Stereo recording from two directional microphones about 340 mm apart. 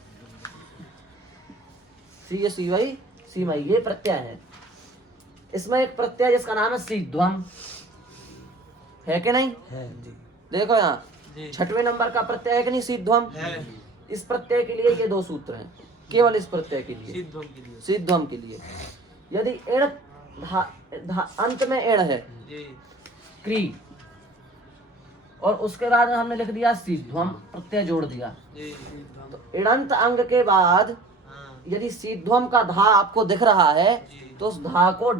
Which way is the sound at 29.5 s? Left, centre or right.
Centre.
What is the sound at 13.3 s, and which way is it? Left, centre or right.
A man's voice, centre.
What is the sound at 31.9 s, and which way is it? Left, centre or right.
Speech, centre.